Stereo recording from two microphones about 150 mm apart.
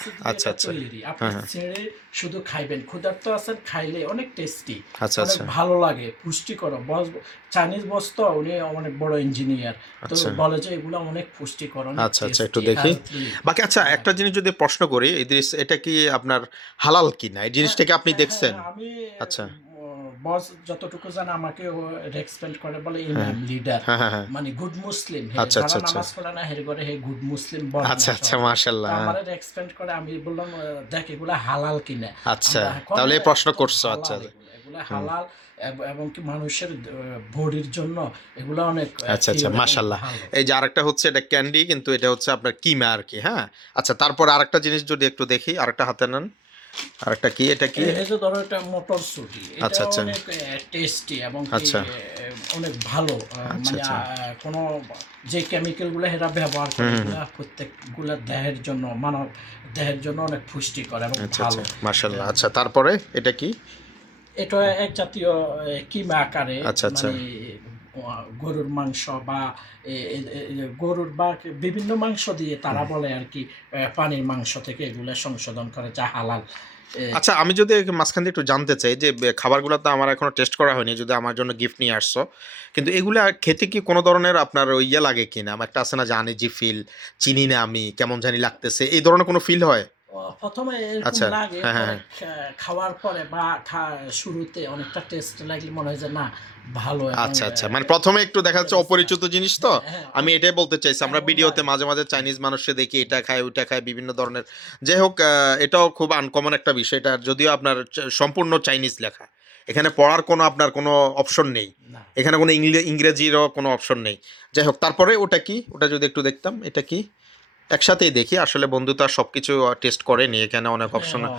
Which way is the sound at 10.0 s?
25° left (ahead or behind).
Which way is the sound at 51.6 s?
25° left (ahead or behind).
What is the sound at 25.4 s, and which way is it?
Speech, 40° left (ahead or behind).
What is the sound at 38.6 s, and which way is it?
Speech, 40° left (ahead or behind).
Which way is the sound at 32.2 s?
35° left (ahead or behind).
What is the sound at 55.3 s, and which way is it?
Speech, 15° left (ahead or behind).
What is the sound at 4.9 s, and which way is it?
Speech, 25° left (ahead or behind).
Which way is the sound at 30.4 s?
35° left (ahead or behind).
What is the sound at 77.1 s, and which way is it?
Speech, 15° left (ahead or behind).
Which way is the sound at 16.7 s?
35° left (ahead or behind).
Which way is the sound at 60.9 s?
20° left (ahead or behind).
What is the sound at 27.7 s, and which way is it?
Speech, 35° left (ahead or behind).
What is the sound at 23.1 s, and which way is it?
Speech, 35° left (ahead or behind).